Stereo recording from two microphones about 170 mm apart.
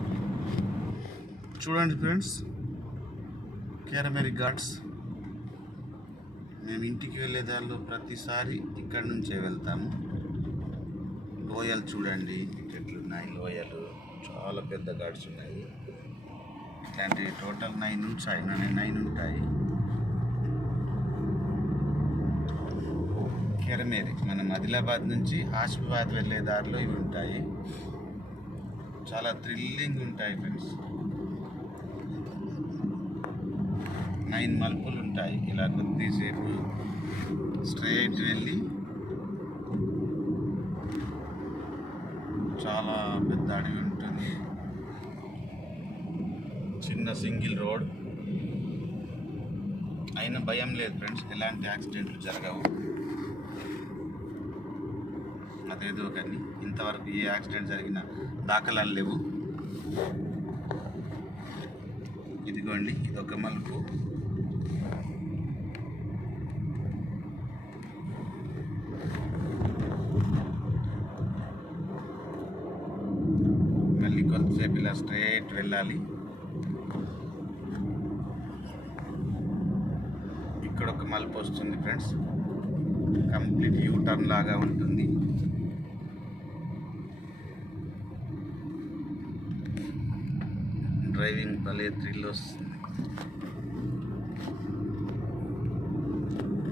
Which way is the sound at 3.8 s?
25° right (ahead or behind).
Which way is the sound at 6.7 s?
25° right (ahead or behind).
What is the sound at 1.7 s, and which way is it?
Speech, 20° right (ahead or behind).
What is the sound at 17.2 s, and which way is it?
Speech, 25° right (ahead or behind).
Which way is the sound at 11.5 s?
25° right (ahead or behind).